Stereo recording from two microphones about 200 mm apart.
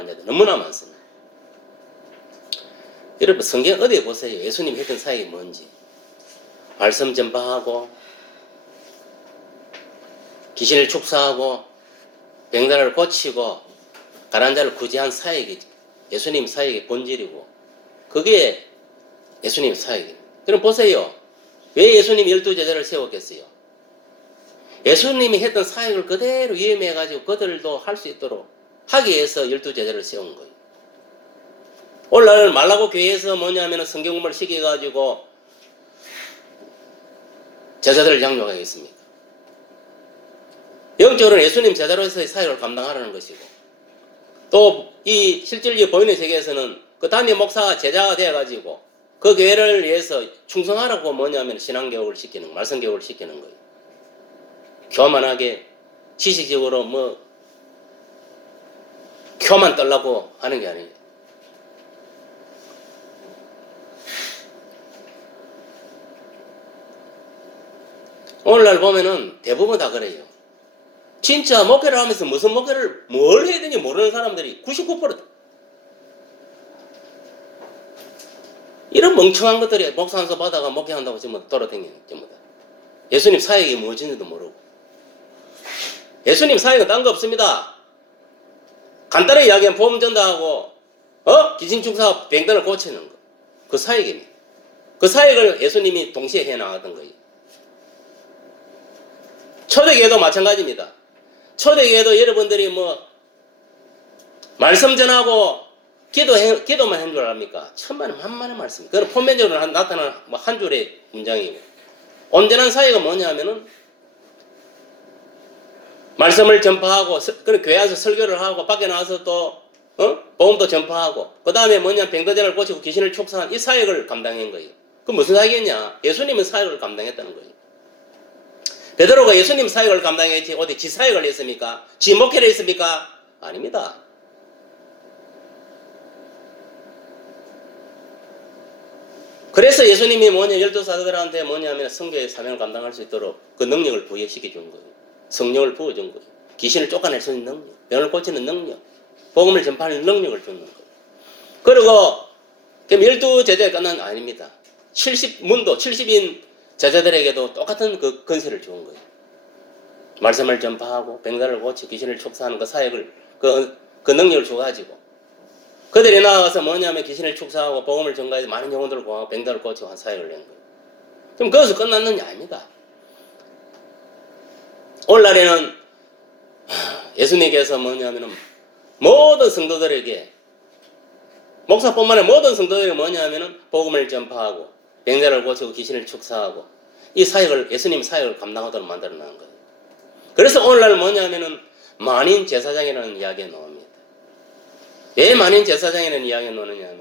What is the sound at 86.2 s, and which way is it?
Speech, 15° left (ahead or behind).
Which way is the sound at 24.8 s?
10° left (ahead or behind).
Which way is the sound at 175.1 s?
10° left (ahead or behind).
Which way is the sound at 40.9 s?
15° left (ahead or behind).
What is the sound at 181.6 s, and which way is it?
A man's voice, 15° left (ahead or behind).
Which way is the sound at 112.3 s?
10° left (ahead or behind).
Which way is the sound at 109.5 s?
10° left (ahead or behind).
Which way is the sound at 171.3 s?
15° left (ahead or behind).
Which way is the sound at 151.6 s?
15° left (ahead or behind).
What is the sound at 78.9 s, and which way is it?
Speech, 10° left (ahead or behind).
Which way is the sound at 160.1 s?
15° left (ahead or behind).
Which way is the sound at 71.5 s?
15° left (ahead or behind).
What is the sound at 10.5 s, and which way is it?
Speech, 10° left (ahead or behind).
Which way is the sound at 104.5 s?
15° left (ahead or behind).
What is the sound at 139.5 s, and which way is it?
A man's voice, 15° left (ahead or behind).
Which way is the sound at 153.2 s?
10° left (ahead or behind).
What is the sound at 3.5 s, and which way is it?
Speech, 10° left (ahead or behind).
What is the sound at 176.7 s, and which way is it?
A man's voice, 10° left (ahead or behind).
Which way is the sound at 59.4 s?
10° left (ahead or behind).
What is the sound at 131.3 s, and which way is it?
A man's voice, 15° left (ahead or behind).